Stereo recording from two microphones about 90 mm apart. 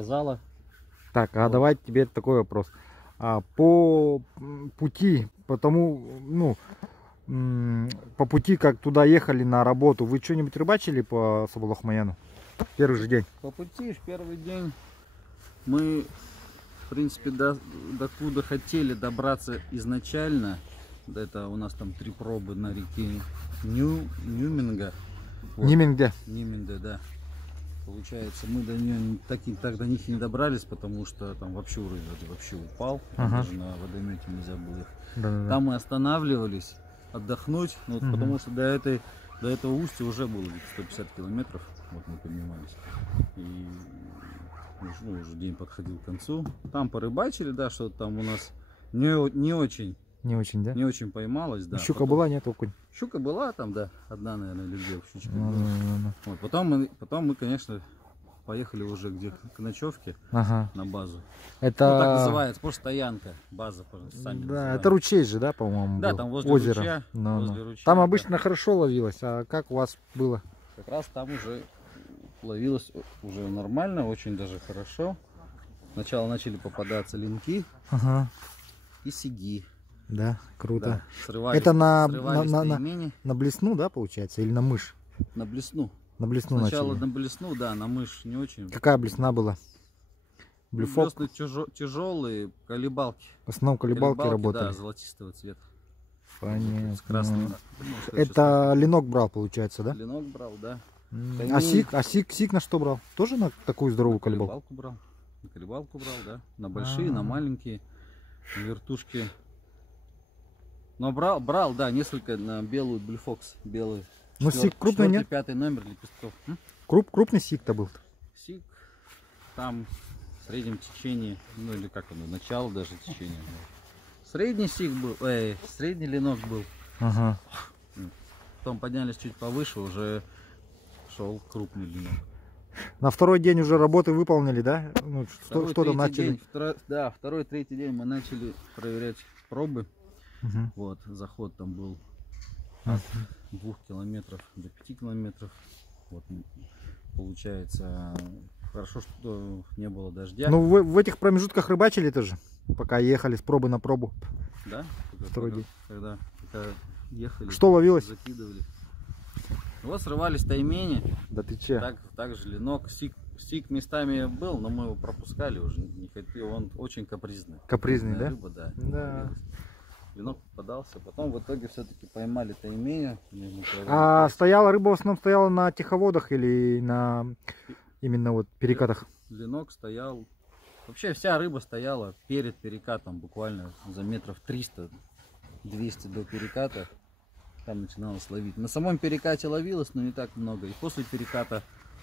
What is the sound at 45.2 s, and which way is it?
Speech, 35° left (ahead or behind).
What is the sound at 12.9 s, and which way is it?
Speech, 10° left (ahead or behind).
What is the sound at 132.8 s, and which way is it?
A man's voice, 25° left (ahead or behind).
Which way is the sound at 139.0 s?
20° left (ahead or behind).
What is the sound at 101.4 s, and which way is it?
Speech, 40° left (ahead or behind).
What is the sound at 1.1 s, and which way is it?
Speech, 25° left (ahead or behind).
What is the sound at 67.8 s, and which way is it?
Speech, 40° left (ahead or behind).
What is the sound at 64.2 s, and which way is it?
Speech, 25° left (ahead or behind).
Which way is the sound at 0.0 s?
10° left (ahead or behind).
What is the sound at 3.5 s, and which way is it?
Speech, 20° left (ahead or behind).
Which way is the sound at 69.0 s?
35° left (ahead or behind).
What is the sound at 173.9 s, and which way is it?
Speech, 35° left (ahead or behind).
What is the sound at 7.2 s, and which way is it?
Speech, 40° left (ahead or behind).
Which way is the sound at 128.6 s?
20° left (ahead or behind).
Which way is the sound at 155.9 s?
30° left (ahead or behind).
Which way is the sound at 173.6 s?
55° left (ahead or behind).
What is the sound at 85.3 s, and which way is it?
Speech, 35° left (ahead or behind).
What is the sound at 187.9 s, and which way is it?
Speech, 25° left (ahead or behind).